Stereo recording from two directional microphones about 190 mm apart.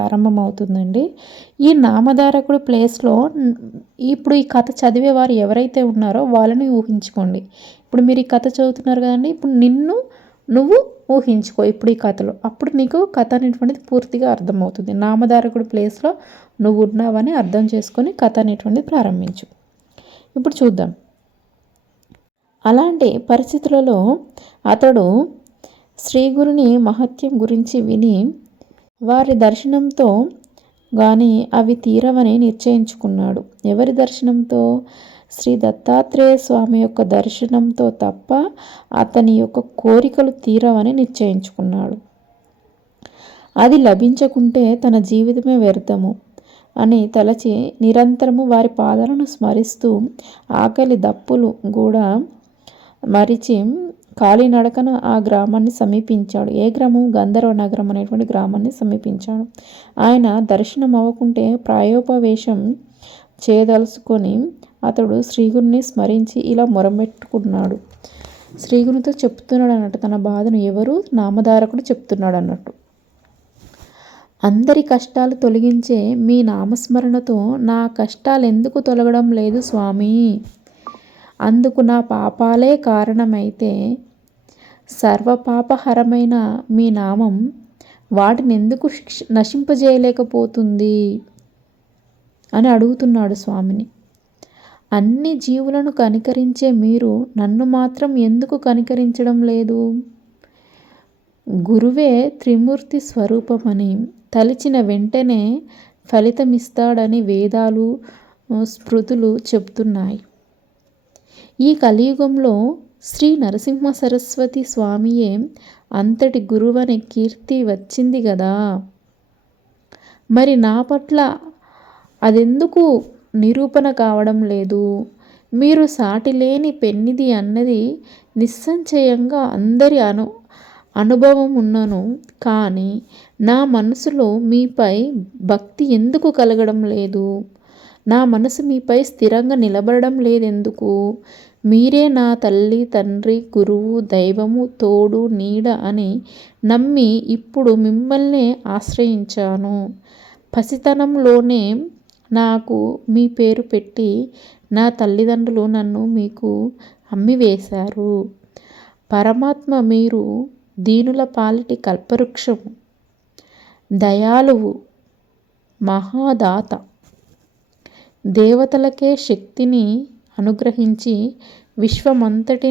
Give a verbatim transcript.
ప్రారంభమవుతుందండి. ఈ నామధారకుడు ప్లేస్లో ఇప్పుడు ఈ కథ చదివేవారు ఎవరైతే ఉన్నారో వాళ్ళని ఊహించుకోండి. ఇప్పుడు మీరు ఈ కథ చదువుతున్నారు కదండి, ఇప్పుడు నిన్ను నువ్వు ఊహించుకో ఇప్పుడు ఈ కథలో. అప్పుడు నీకు కథ అనేటువంటిది పూర్తిగా అర్థమవుతుంది. నామధారకుడు ప్లేస్లో నువ్వు ఉన్నావని అర్థం చేసుకొని కథ అనేటువంటిది ప్రారంభించు. ఇప్పుడు చూద్దాం. అలాంటి పరిస్థితులలో అతడు శ్రీగురుని మహత్యం గురించి విని వారి దర్శనంతో కానీ అవి తీరవని నిశ్చయించుకున్నాడు. ఎవరి దర్శనంతో? శ్రీ దత్తాత్రేయ స్వామి యొక్క దర్శనంతో తప్ప అతని యొక్క కోరికలు తీరవని నిశ్చయించుకున్నాడు. అది లభించకుంటే తన జీవితమే వ్యర్థము అని తలచి నిరంతరము వారి పాదాలను స్మరిస్తూ ఆకలి దప్పులు కూడా మరిచి కాలినడకన ఆ గ్రామాన్ని సమీపించాడు. ఏ గ్రామం? గంధర్వ నగరం అనేటువంటి గ్రామాన్ని సమీపించాడు. ఆయన దర్శనం అవ్వకుంటే ప్రాయోపవేశం చేయదలుచుకొని అతడు శ్రీగురిని స్మరించి ఇలా మొరపెట్టుకున్నాడు. శ్రీగురితో చెప్తున్నాడు అన్నట్టు తన బాధను. ఎవరు? నామధారకుడు చెప్తున్నాడు అన్నట్టు. అందరి కష్టాలు తొలగించే మీ నామస్మరణతో నా కష్టాలు ఎందుకు తొలగడం లేదు స్వామి? అందుకు నా పాపాలే కారణమైతే సర్వపాపహరమైన మీ నామం వాటిని ఎందుకు శిక్ష నశింపజేయలేకపోతుంది అని అడుగుతున్నాడు స్వామిని. అన్ని జీవులను కనికరించే మీరు నన్ను మాత్రం ఎందుకు కనికరించడం లేదు? గురువే త్రిమూర్తి స్వరూపమని తలిచిన వెంటనే ఫలితమిస్తాడని వేదాలు స్మృతులు చెప్తున్నాయి. ఈ కలియుగంలో శ్రీ నరసింహ సరస్వతి స్వామియే అంతటి గురువని కీర్తి వచ్చింది కదా, మరి నా పట్ల అదెందుకు నిరూపణ కావడం లేదు? మీరు సాటిలేని పెన్నిది అన్నది నిస్సంశయంగా అందరి అను అనుభవం ఉన్నను, కానీ నా మనసులో మీపై భక్తి ఎందుకు కలగడం లేదు? నా మనసు మీపై స్థిరంగా నిలబడడం లేదెందుకు? మీరే నా తల్లి, తండ్రి, గురువు, దైవము, తోడు, నీడ అని నమ్మి ఇప్పుడు మిమ్మల్నే ఆశ్రయించాను. పసితనంలోనే నాకు మీ పేరు పెట్టి నా తల్లిదండ్రులు నన్ను మీకు అమ్మివేశారు. పరమాత్మ మీరు దీనుల పాలిటి కల్పవృక్షము, దయాళువు, మహాదాత, దేవతలకే శక్తిని అనుగ్రహించి విశ్వమంతటి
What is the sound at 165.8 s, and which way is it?
Speech, 20° right (ahead or behind).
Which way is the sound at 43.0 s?
30° right (ahead or behind).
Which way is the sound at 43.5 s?
30° right (ahead or behind).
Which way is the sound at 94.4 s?
20° right (ahead or behind).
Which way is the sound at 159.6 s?
20° right (ahead or behind).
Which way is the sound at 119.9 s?
20° right (ahead or behind).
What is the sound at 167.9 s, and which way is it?
Speech, 20° right (ahead or behind).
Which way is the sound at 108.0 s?
15° right (ahead or behind).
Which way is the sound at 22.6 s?
30° right (ahead or behind).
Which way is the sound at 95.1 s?
15° right (ahead or behind).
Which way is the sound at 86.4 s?
20° right (ahead or behind).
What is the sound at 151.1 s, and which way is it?
Speech, 20° right (ahead or behind).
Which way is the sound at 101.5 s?
10° right (ahead or behind).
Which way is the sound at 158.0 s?
20° right (ahead or behind).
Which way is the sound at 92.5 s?
20° right (ahead or behind).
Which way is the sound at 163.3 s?
20° right (ahead or behind).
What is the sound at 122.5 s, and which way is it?
A woman's voice, 20° right (ahead or behind).